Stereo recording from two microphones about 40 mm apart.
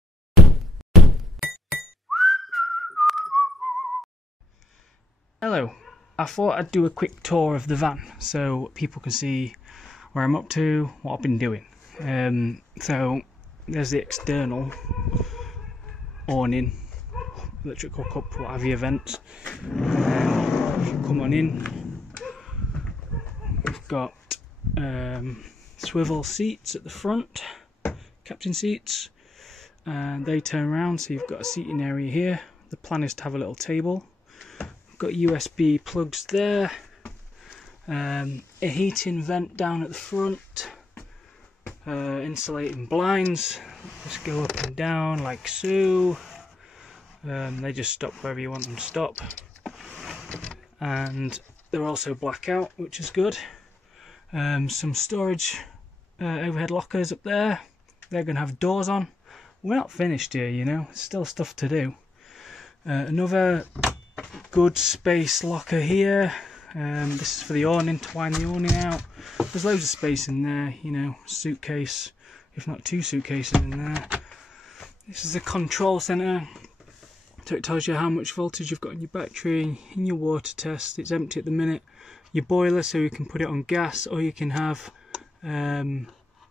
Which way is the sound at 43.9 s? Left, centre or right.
Centre.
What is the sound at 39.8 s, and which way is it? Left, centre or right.
Speech, centre.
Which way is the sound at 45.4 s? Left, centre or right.
Centre.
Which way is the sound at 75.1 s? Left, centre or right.
Centre.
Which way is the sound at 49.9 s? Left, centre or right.
Centre.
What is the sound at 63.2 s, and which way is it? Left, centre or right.
Speech, centre.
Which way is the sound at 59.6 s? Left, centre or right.
Centre.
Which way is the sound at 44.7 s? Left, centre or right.
Centre.